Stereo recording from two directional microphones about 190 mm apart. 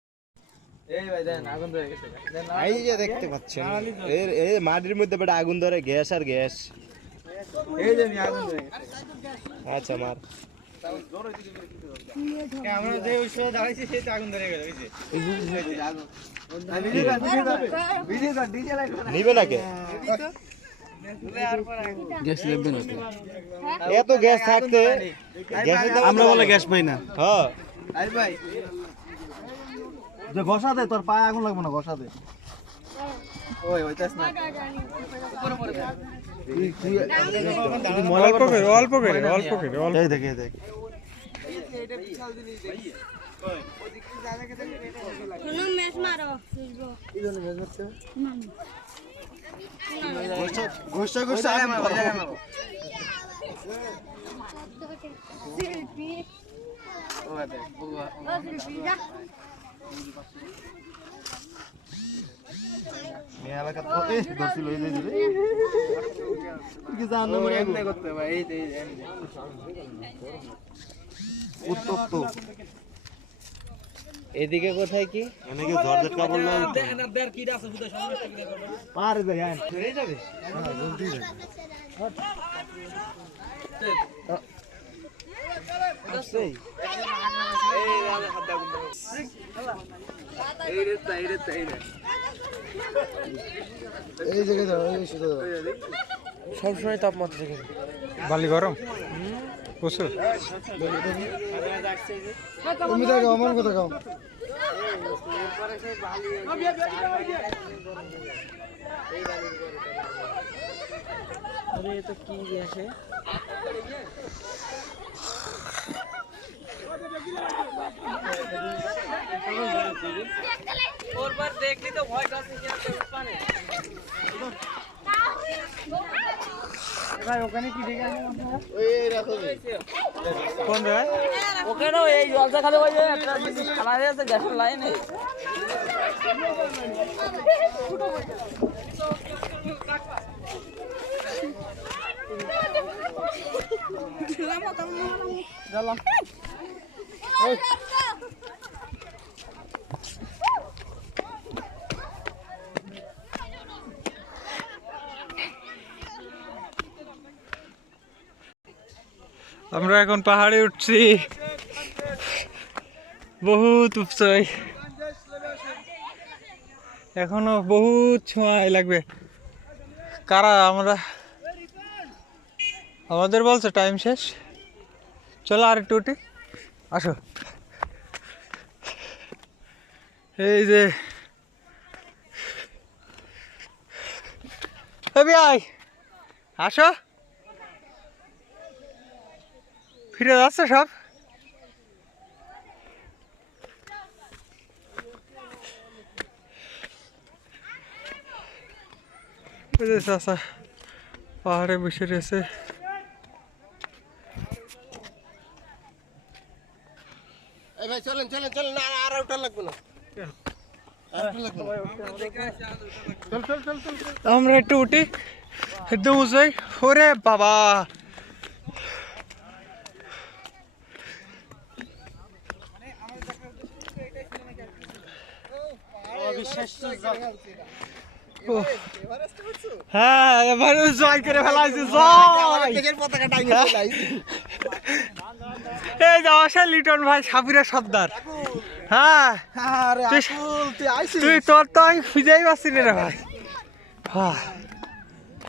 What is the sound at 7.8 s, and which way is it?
Speech, 60° left (ahead or behind).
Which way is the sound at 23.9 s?
45° right (ahead or behind).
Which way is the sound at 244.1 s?
20° right (ahead or behind).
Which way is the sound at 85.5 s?
55° left (ahead or behind).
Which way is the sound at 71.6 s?
5° left (ahead or behind).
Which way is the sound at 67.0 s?
25° left (ahead or behind).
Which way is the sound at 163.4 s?
45° right (ahead or behind).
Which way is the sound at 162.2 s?
40° right (ahead or behind).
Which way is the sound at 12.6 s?
50° right (ahead or behind).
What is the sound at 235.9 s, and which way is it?
Speech, centre (ahead or behind).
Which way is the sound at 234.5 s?
10° right (ahead or behind).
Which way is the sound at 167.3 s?
35° right (ahead or behind).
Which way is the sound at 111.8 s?
50° left (ahead or behind).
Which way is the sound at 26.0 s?
60° left (ahead or behind).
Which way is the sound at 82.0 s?
55° left (ahead or behind).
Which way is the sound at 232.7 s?
65° right (ahead or behind).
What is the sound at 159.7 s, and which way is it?
Speech, 25° right (ahead or behind).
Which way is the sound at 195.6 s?
30° right (ahead or behind).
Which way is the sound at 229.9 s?
35° right (ahead or behind).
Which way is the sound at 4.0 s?
55° right (ahead or behind).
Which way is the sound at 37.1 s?
50° right (ahead or behind).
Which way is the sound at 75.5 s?
35° left (ahead or behind).